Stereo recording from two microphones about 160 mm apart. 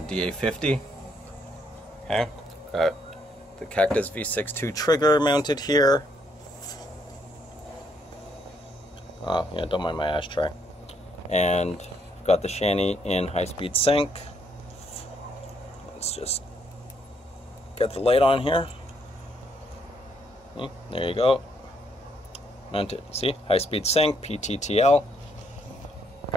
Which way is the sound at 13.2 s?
40° left (ahead or behind).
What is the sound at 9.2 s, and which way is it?
Speech, 30° left (ahead or behind).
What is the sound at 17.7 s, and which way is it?
Speech, 40° left (ahead or behind).